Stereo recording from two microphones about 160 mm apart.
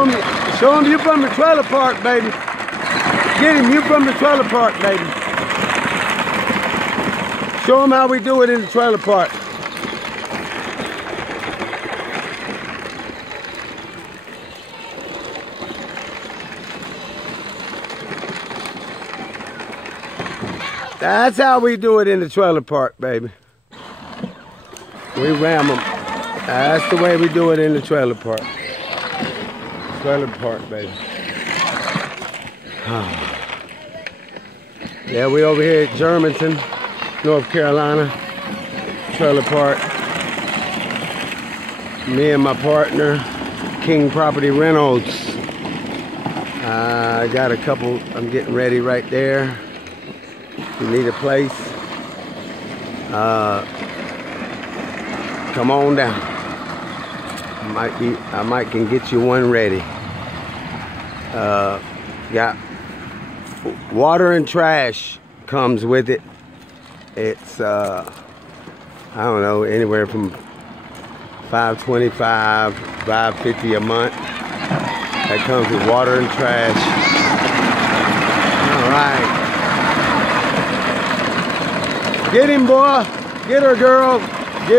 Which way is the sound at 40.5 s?
40° right (ahead or behind).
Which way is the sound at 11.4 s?
5° right (ahead or behind).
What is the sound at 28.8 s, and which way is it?
Run, 30° left (ahead or behind).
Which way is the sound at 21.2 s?
5° left (ahead or behind).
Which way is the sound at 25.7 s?
10° right (ahead or behind).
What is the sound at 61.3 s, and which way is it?
Speech, 10° left (ahead or behind).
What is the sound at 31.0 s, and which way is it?
Mechanisms, 55° left (ahead or behind).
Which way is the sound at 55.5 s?
10° left (ahead or behind).